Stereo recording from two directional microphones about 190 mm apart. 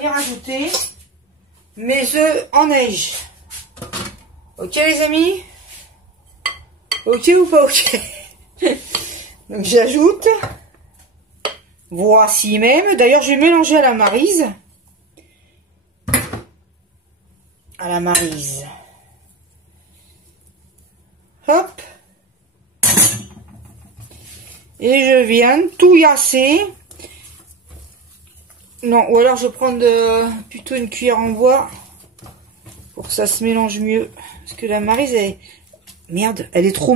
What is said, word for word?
Et rajouter mes œufs en neige. Ok les amis? Ok ou pas ok? Donc j'ajoute. Voici même. D'ailleurs je vais mélanger à la maryse. À la maryse. Hop. Et je viens tout yasser. Non, ou alors je prends de, plutôt une cuillère en bois pour que ça se mélange mieux. Parce que la maryse, elle, merde, elle est trop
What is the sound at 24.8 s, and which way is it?
Speech, 50° right (ahead or behind).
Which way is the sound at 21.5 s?
45° right (ahead or behind).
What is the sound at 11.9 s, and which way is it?
Speech, 50° right (ahead or behind).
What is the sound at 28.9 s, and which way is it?
Speech, 50° right (ahead or behind).